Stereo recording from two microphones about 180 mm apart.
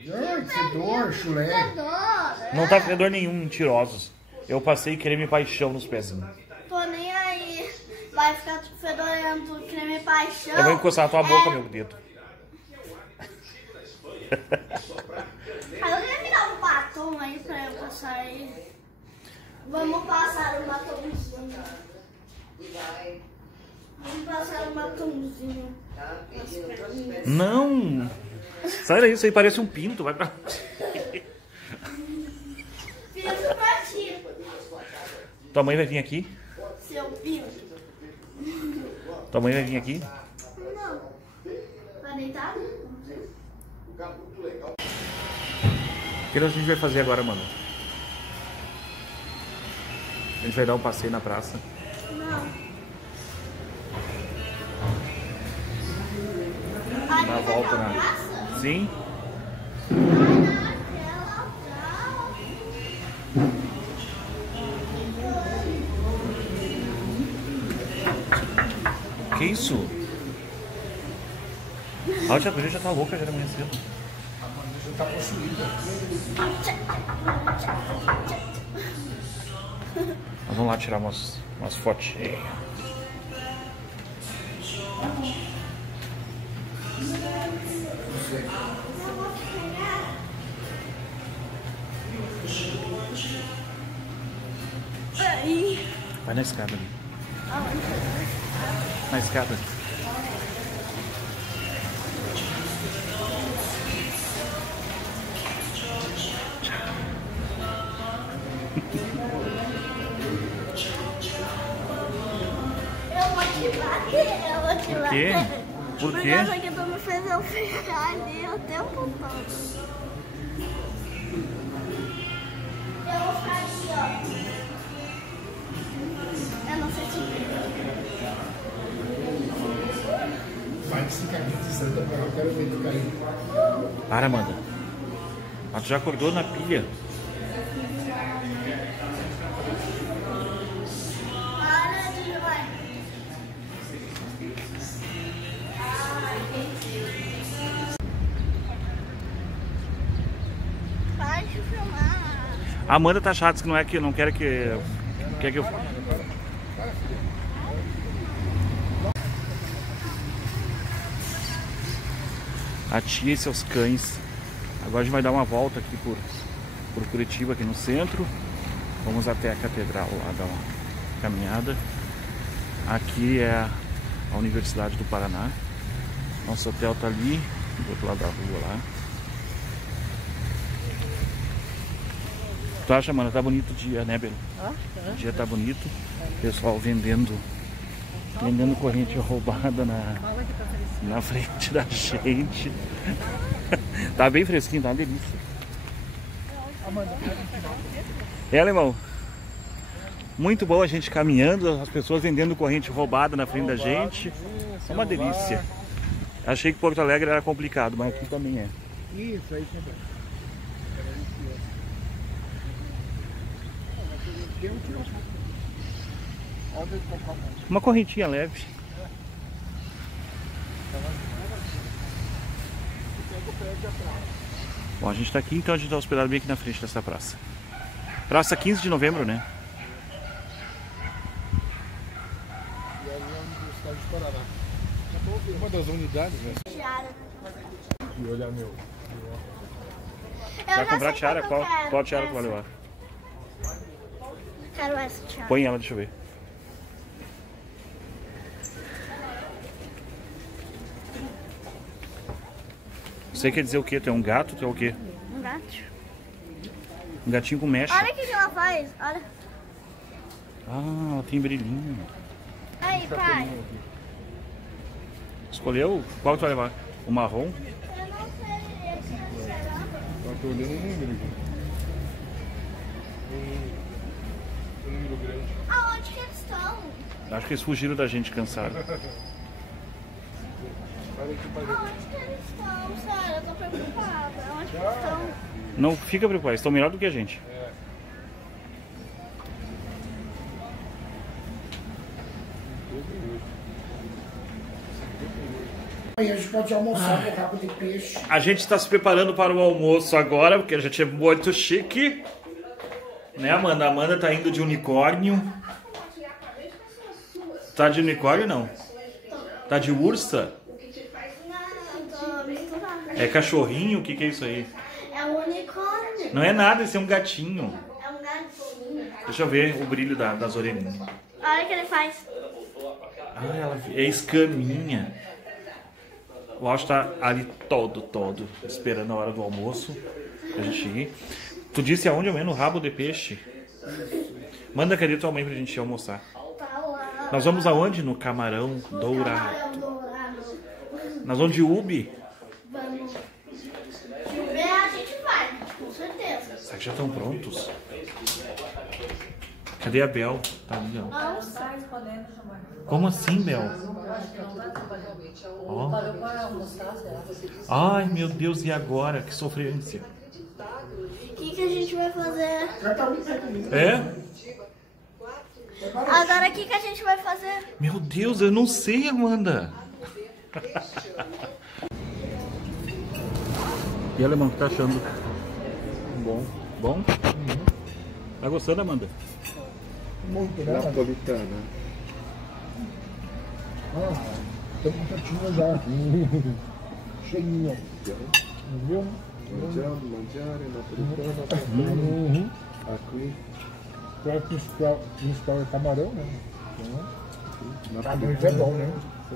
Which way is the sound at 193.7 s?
Centre (ahead or behind).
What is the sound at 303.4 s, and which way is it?
Speech, 5° right (ahead or behind).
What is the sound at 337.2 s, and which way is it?
Speech, 10° left (ahead or behind).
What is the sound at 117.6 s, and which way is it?
Children playing, 5° left (ahead or behind).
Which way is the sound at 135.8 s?
5° left (ahead or behind).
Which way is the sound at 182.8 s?
5° right (ahead or behind).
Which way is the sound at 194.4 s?
15° left (ahead or behind).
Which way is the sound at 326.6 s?
Centre (ahead or behind).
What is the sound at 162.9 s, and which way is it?
Speech, 5° left (ahead or behind).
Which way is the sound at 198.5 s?
Centre (ahead or behind).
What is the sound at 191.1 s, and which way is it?
Speech, 5° right (ahead or behind).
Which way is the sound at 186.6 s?
10° left (ahead or behind).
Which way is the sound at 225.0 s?
5° right (ahead or behind).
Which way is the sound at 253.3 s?
Centre (ahead or behind).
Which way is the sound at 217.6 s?
10° right (ahead or behind).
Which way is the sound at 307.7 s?
Centre (ahead or behind).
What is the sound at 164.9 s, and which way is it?
Speech, 5° left (ahead or behind).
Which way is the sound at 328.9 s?
15° right (ahead or behind).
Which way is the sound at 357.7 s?
5° right (ahead or behind).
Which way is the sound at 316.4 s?
5° right (ahead or behind).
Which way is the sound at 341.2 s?
10° left (ahead or behind).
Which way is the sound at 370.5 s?
Centre (ahead or behind).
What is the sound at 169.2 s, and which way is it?
Speech, 10° left (ahead or behind).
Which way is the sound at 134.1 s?
15° left (ahead or behind).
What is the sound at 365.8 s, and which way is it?
A woman's voice, 20° left (ahead or behind).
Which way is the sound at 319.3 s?
Centre (ahead or behind).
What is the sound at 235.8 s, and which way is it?
Speech, 55° left (ahead or behind).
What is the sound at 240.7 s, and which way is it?
A child's voice, centre (ahead or behind).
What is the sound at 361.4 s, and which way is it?
Child singing, 15° left (ahead or behind).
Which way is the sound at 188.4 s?
15° right (ahead or behind).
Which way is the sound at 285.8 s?
5° right (ahead or behind).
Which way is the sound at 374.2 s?
25° right (ahead or behind).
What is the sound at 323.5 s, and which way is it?
Speech, 5° right (ahead or behind).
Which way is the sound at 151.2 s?
Centre (ahead or behind).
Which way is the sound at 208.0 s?
20° left (ahead or behind).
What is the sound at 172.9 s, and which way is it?
Speech, 5° left (ahead or behind).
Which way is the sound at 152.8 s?
Centre (ahead or behind).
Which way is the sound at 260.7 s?
Centre (ahead or behind).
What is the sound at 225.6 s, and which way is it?
Speech, 5° left (ahead or behind).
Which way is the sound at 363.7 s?
Centre (ahead or behind).